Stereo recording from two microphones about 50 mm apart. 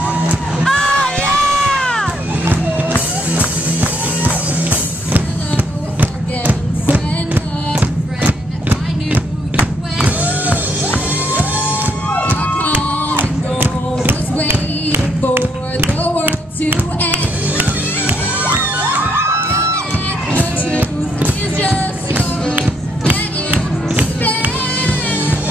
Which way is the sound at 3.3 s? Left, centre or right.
Right.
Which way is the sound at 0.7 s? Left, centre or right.
Centre.